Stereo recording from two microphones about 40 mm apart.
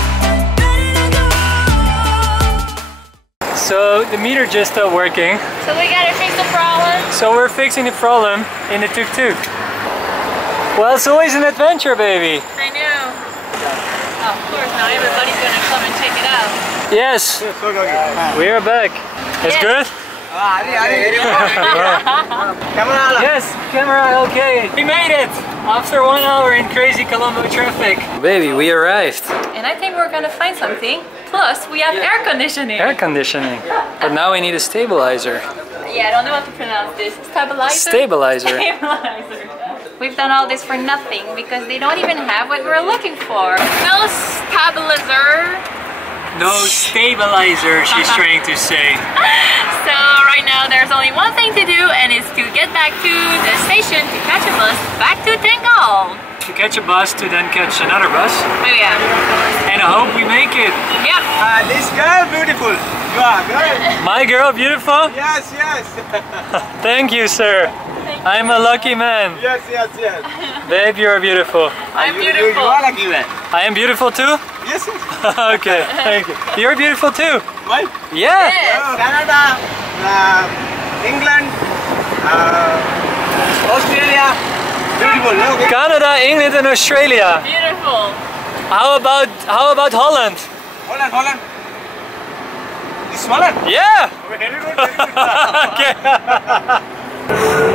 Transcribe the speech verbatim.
So the meter just stopped working. So we gotta fix the problem. So we're fixing the problem in the tuk-tuk. Well, it's always an adventure, baby. I know. Oh, of course, now everybody's gonna come and check it out. Yes. We are back. It's yes. Good? Yes, camera okay. We made it after one hour in crazy Colombo traffic. Baby, we arrived. And I think we're gonna find something. Plus, we have air conditioning. Air conditioning. But now we need a stabilizer. Yeah, I don't know how to pronounce this. Stabilizer? Stabilizer. Stabilizer. We've done all this for nothing because they don't even have what we're looking for. No stabilizer. No stabilizer, she's trying to say. So right now there's only one thing to do, and it's to get back to the station to catch a bus back to Tengal. To catch a bus to then catch another bus. Oh yeah. And I hope we make it. Yep. Uh, this girl beautiful. You are good. My girl beautiful? Yes, yes. Thank you, sir. Thank I'm you. a lucky man. Yes, yes, yes. Babe, you are beautiful. I'm you, beautiful. You, you are lucky man. I am beautiful too? Yes. Okay, thank you. You're beautiful too. What? Yeah. Yes. Uh, Canada, uh, England, uh, Australia. Beautiful. Okay. Canada, England, and Australia. Beautiful. How about how about Holland? Holland, Holland. This Holland? Yeah. Very good, very good. Okay.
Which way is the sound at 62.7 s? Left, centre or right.
Right.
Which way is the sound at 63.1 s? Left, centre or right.
Centre.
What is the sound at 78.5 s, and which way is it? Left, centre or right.
Chatter, right.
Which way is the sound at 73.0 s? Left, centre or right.
Centre.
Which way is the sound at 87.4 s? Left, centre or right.
Right.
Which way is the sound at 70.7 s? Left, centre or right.
Centre.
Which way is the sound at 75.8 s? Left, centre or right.
Right.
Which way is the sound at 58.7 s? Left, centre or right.
Centre.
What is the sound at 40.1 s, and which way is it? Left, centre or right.
A woman's voice, centre.